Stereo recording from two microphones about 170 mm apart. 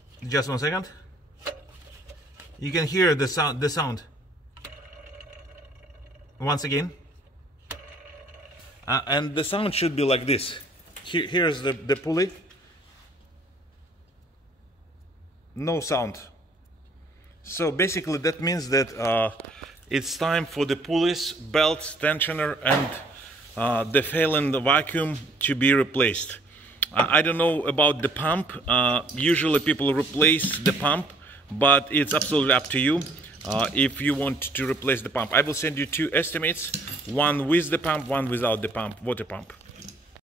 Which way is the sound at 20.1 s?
Centre (ahead or behind).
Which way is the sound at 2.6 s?
20° left (ahead or behind).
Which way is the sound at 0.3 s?
20° left (ahead or behind).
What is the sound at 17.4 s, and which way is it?
Speech, 15° left (ahead or behind).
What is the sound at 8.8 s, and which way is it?
A man's voice, 25° left (ahead or behind).